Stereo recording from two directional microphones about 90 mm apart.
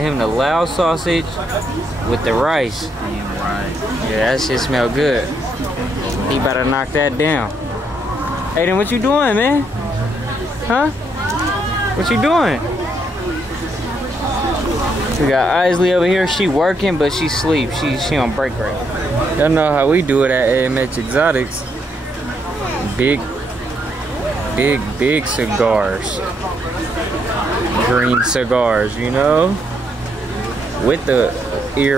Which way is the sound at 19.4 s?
20° right (ahead or behind).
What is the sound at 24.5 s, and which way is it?
Speech, 20° right (ahead or behind).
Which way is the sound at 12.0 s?
Centre (ahead or behind).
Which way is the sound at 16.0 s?
5° right (ahead or behind).